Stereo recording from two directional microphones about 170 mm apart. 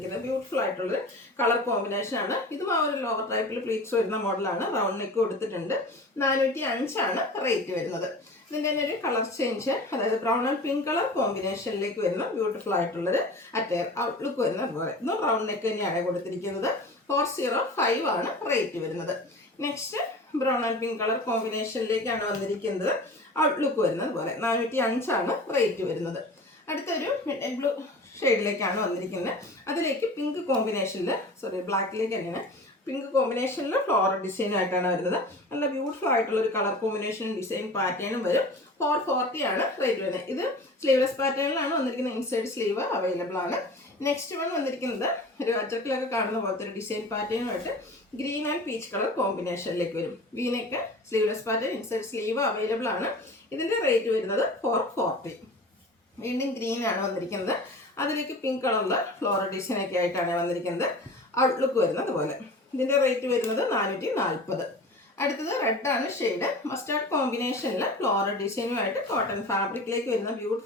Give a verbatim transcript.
Beautiful ആയിട്ടുള്ള colour combination ആണ്. ഇതും ആ ഒരു ലോവർ ടൈപ്പിൽ പ്ലീറ്റ്സ് വരുന്ന മോഡലാണ്. റൗണ്ട് നെക്ക് കൊടുത്തിട്ടുണ്ട്. നാനൂറ്റി അഞ്ചാണ് റേറ്റ് വരുന്നത്. ഇതിൻ്റെ തന്നെ ഒരു കളർ ചേഞ്ച്, അതായത് ബ്രൗൺ ആൻഡ് പിങ്ക് കളർ കോമ്പിനേഷനിലേക്ക് വരുന്ന ബ്യൂട്ടിഫുൾ ആയിട്ടുള്ളൊരു അറ്റയർ ഔട്ട്ലുക്ക് വരുന്ന പോലെ ഇതും റൗണ്ട് നെക്ക് തന്നെയാണ് കൊടുത്തിരിക്കുന്നത്. ഫോർ സീറോ ഫൈവ് ആണ് റേറ്റ് വരുന്നത്. Next brown and pink colour കോമ്പിനേഷനിലേക്കാണ് വന്നിരിക്കുന്നത്. ഔട്ട്ലുക്ക് വരുന്നത് പോലെ നാനൂറ്റി അഞ്ചാണ് റേറ്റ് വരുന്നത്. അടുത്തൊരു മിഡ് ബ്ലൂ ഷെയ്ഡിലേക്കാണ് വന്നിരിക്കുന്നത്. അതിലേക്ക് പിങ്ക് കോമ്പിനേഷനിൽ സോറി ബ്ലാക്കിലേക്ക് തന്നെയാണ് പിങ്ക് കോമ്പിനേഷനിൽ ഫ്ലോറൽ ഡിസൈൻ ആയിട്ടാണ് വരുന്നത്. നല്ല ബ്യൂട്ടിഫുൾ ആയിട്ടുള്ള ഒരു കളർ കോമ്പിനേഷൻ ഡിസൈൻ പാറ്റേണും വരും. ഫോർ ഫോർട്ടി ആണ് റേറ്റ് വരുന്നത്. ഇത് സ്ലീവ്ലെസ് പാറ്റേണിലാണ് വന്നിരിക്കുന്നത്. ഇൻസൈഡ് സ്ലീവ് അവൈലബിൾ ആണ്. നെക്സ്റ്റ് വൺ വന്നിരിക്കുന്നത് ഒരു അച്ചക്കിലൊക്കെ കാണുന്ന പോലത്തെ ഒരു design പാറ്റേണുമായിട്ട് green and peach colour കോമ്പിനേഷനിലേക്ക് വരും. വീനൊക്കെ sleeveless pattern, inside sleeve available ആണ്. ഇതിൻ്റെ റേറ്റ് വരുന്നത് ഫോർ ഫോർട്ടി. വീണ്ടും ഗ്രീൻ ആണ് വന്നിരിക്കുന്നത്. അതിലേക്ക് പിങ്ക് കളറിൽ ഫ്ലോറൽ ഡിസൈൻ ഒക്കെ ആയിട്ടാണ് വന്നിരിക്കുന്നത്. ഔട്ട്ലുക്ക് വരുന്നത് പോലെ ഇതിൻ്റെ റേറ്റ് വരുന്നത് നാനൂറ്റി നാൽപ്പത്. അടുത്തത് റെഡ് ആണ് ഷെയ്ഡ്. മസ്റ്റാർഡ് കോമ്പിനേഷനിൽ ഫ്ലോറൽ ഡിസൈനുമായിട്ട് കോട്ടൺ ഫാബ്രിക്കിലേക്ക് വരുന്ന ബ്യൂട്ടിഫുൾ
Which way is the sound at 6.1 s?
15° left (ahead or behind).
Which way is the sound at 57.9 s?
15° left (ahead or behind).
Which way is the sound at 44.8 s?
15° left (ahead or behind).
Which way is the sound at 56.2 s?
15° left (ahead or behind).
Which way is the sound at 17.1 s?
15° left (ahead or behind).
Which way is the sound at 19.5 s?
15° left (ahead or behind).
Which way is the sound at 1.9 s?
15° left (ahead or behind).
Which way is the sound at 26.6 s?
15° left (ahead or behind).